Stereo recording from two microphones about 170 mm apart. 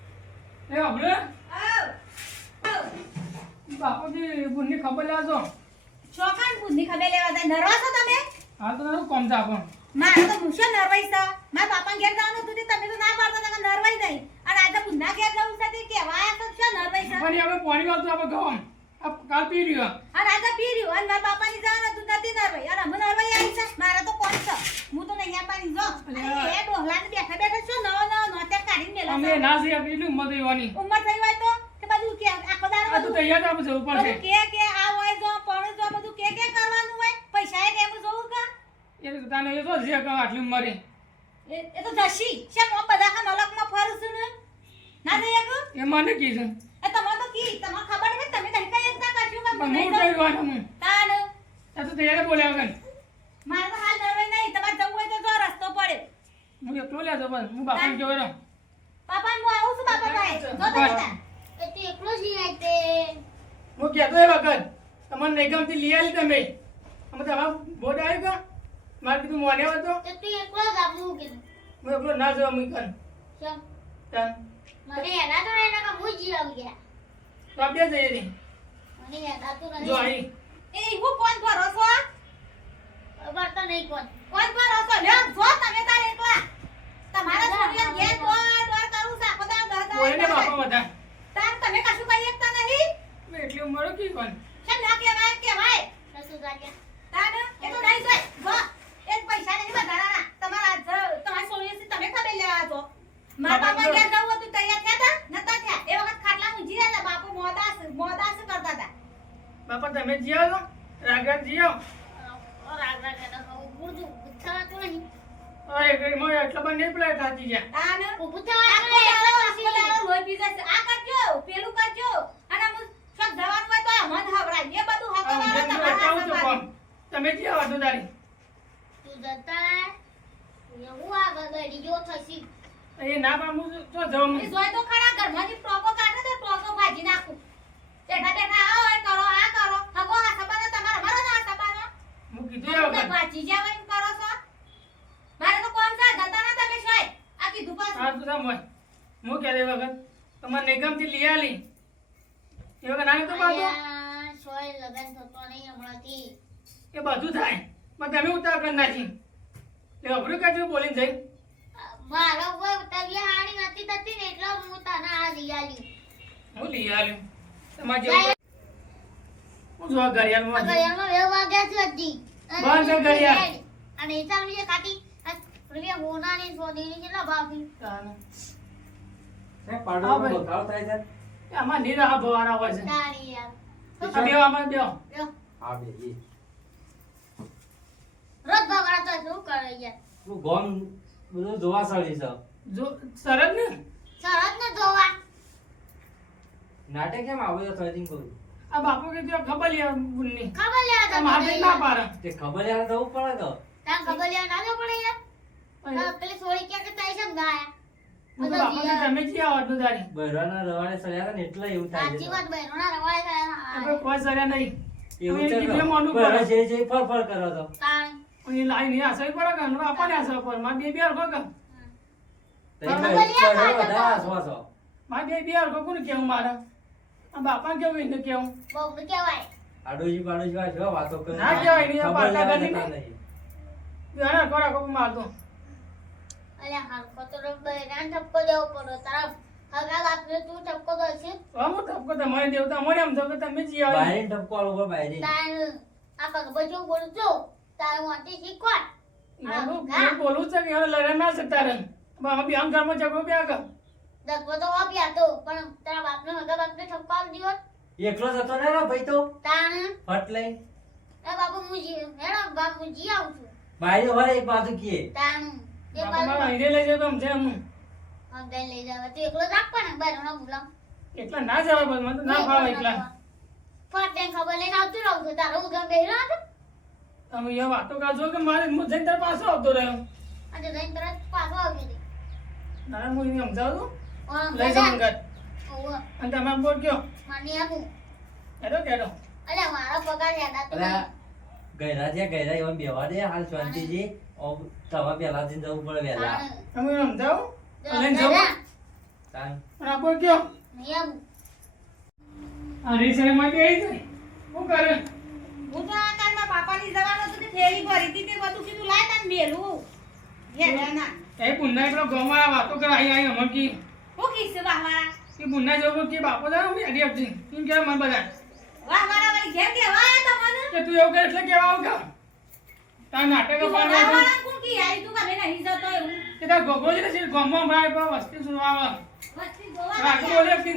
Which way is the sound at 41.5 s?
5° right (ahead or behind).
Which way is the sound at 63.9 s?
15° right (ahead or behind).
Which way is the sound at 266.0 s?
10° right (ahead or behind).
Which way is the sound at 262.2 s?
5° right (ahead or behind).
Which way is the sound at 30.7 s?
Centre (ahead or behind).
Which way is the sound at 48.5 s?
Centre (ahead or behind).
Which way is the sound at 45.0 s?
Centre (ahead or behind).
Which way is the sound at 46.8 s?
5° right (ahead or behind).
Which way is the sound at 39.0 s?
20° right (ahead or behind).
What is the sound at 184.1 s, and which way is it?
Speech, 5° right (ahead or behind).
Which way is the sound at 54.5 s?
5° right (ahead or behind).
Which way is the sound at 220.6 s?
15° right (ahead or behind).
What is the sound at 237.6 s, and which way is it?
A woman's voice, 5° right (ahead or behind).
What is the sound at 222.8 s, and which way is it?
A woman's voice, centre (ahead or behind).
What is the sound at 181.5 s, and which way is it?
Speech, 5° right (ahead or behind).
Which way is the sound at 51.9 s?
15° right (ahead or behind).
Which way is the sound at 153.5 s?
5° right (ahead or behind).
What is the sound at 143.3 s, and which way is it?
A child's voice, 30° right (ahead or behind).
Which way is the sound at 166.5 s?
15° right (ahead or behind).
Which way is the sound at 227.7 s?
5° right (ahead or behind).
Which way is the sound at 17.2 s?
20° right (ahead or behind).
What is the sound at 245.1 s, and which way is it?
A woman's voice, 5° right (ahead or behind).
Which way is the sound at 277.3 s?
10° right (ahead or behind).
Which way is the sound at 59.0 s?
Centre (ahead or behind).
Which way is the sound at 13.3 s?
15° left (ahead or behind).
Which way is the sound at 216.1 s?
Centre (ahead or behind).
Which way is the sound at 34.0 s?
Centre (ahead or behind).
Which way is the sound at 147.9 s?
10° right (ahead or behind).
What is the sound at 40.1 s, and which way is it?
Speech, 20° right (ahead or behind).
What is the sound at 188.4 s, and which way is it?
Speech, centre (ahead or behind).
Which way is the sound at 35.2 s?
5° right (ahead or behind).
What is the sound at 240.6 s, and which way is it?
A woman's voice, 5° right (ahead or behind).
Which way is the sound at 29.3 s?
15° right (ahead or behind).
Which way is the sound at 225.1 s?
15° right (ahead or behind).